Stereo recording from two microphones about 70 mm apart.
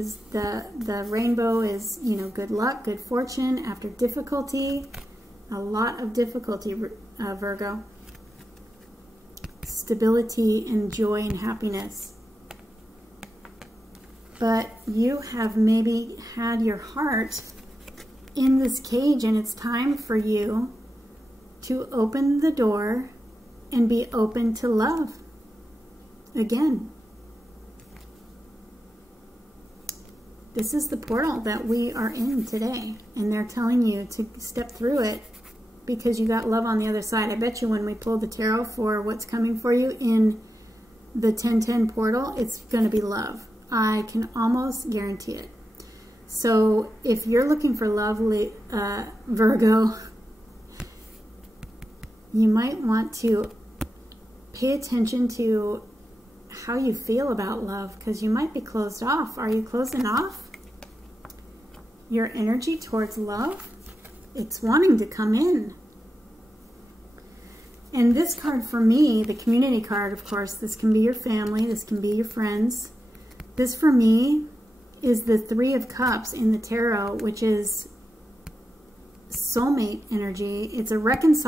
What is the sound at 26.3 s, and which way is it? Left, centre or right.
A woman's voice, right.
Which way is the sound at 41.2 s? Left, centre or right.
Right.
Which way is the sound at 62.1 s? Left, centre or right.
Right.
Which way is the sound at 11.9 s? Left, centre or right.
Centre.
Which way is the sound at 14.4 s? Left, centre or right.
Right.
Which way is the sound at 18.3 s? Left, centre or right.
Right.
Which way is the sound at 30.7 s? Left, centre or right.
Right.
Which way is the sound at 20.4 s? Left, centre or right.
Right.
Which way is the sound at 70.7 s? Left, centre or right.
Right.